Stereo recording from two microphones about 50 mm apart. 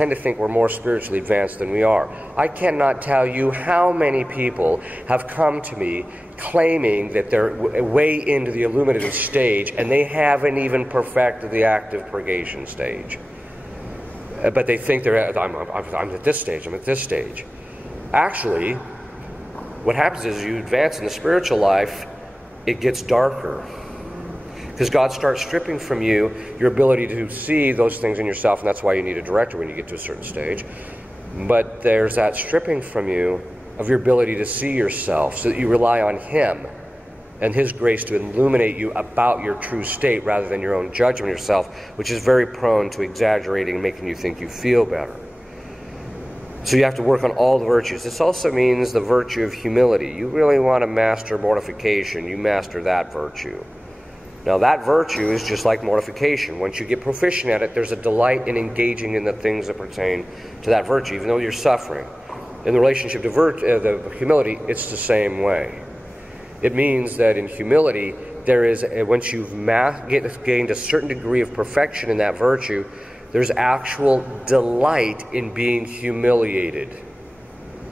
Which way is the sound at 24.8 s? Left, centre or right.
Centre.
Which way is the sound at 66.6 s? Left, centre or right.
Right.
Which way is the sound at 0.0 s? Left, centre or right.
Right.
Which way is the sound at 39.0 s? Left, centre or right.
Right.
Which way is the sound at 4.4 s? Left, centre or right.
Right.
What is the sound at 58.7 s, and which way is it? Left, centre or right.
Speech, right.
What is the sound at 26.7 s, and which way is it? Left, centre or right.
Speech, right.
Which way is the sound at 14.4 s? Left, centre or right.
Right.